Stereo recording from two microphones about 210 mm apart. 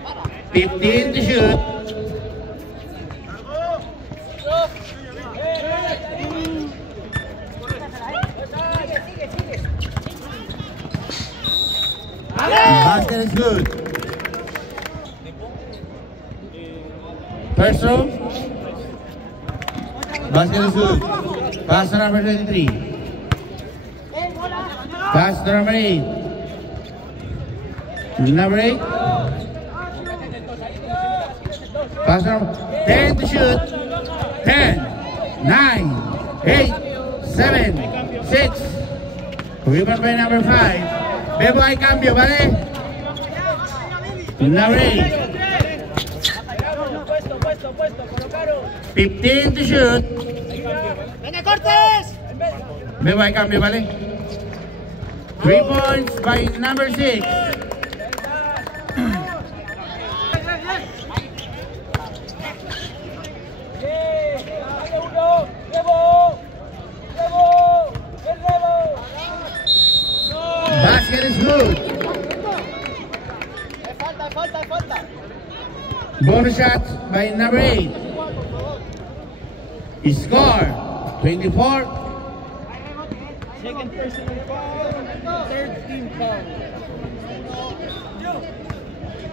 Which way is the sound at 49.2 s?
10° right (ahead or behind).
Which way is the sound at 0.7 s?
45° left (ahead or behind).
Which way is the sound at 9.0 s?
35° left (ahead or behind).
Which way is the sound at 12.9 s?
15° right (ahead or behind).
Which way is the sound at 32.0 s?
50° left (ahead or behind).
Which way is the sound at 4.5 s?
25° right (ahead or behind).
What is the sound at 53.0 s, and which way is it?
Speech, 10° right (ahead or behind).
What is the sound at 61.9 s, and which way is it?
Basketball bounce, 5° left (ahead or behind).